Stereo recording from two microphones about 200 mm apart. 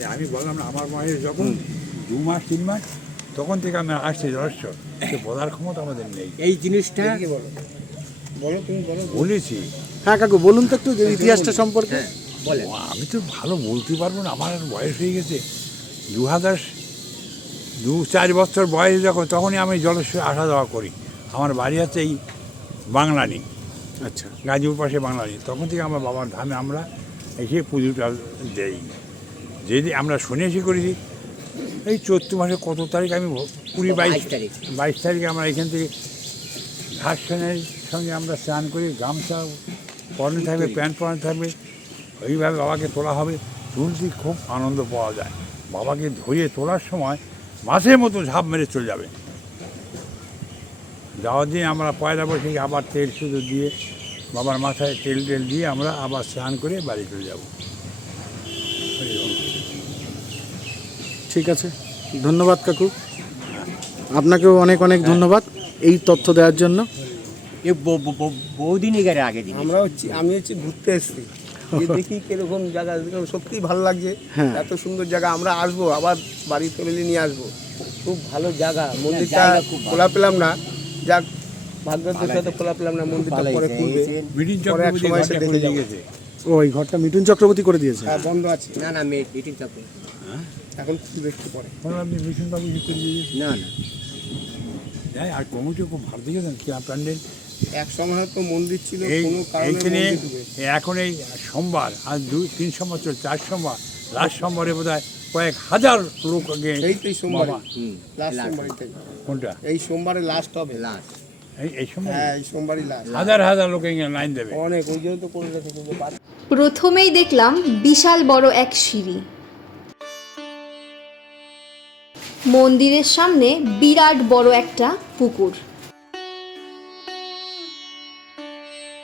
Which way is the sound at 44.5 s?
5° right (ahead or behind).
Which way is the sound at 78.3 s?
Centre (ahead or behind).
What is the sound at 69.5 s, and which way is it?
Speech, 30° left (ahead or behind).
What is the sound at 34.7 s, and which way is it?
Speech, 10° right (ahead or behind).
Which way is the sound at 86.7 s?
15° right (ahead or behind).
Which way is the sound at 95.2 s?
60° left (ahead or behind).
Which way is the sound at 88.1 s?
45° right (ahead or behind).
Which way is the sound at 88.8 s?
60° right (ahead or behind).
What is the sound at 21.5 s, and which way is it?
Speech, centre (ahead or behind).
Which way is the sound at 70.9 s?
10° left (ahead or behind).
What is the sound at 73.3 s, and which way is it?
Speech, 10° left (ahead or behind).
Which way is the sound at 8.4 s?
45° right (ahead or behind).